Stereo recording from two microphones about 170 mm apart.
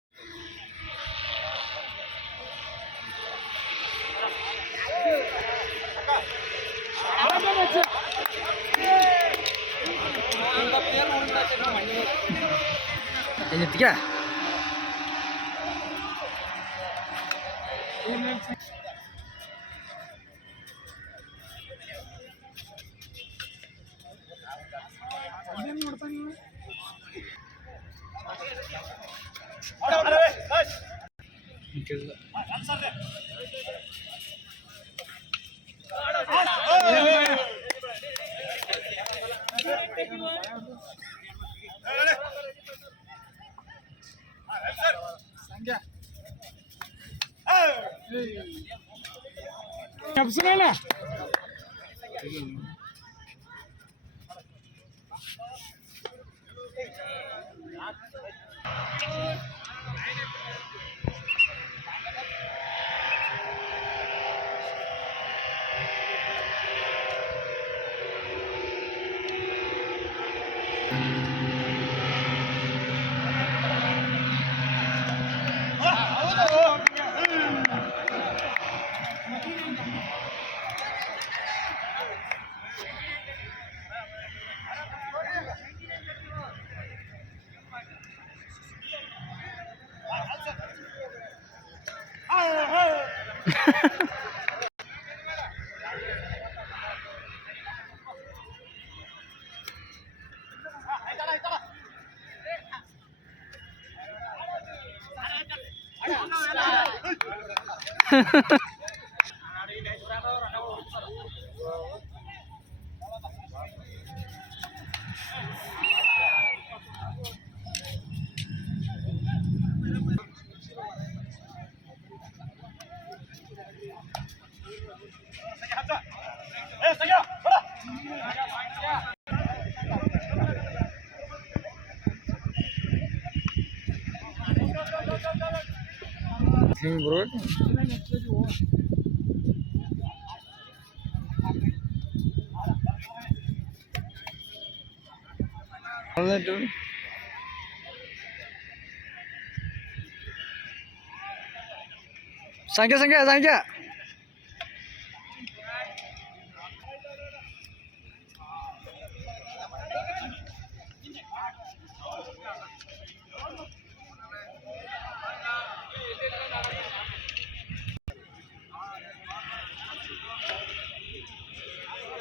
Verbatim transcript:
Tiga. Absurela. Bro. All that doing? Sangka, sangka, sangka.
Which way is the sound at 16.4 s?
35° left (ahead or behind).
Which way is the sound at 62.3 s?
40° left (ahead or behind).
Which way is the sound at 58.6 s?
40° left (ahead or behind).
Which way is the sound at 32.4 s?
50° right (ahead or behind).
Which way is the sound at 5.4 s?
50° right (ahead or behind).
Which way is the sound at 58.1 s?
45° left (ahead or behind).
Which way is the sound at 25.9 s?
45° left (ahead or behind).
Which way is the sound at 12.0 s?
40° right (ahead or behind).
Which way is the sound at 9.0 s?
50° right (ahead or behind).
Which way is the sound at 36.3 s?
40° right (ahead or behind).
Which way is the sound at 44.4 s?
80° right.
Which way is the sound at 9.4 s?
35° right (ahead or behind).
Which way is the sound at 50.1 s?
50° left (ahead or behind).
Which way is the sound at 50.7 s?
30° left (ahead or behind).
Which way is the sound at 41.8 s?
65° right (ahead or behind).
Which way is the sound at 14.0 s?
25° left (ahead or behind).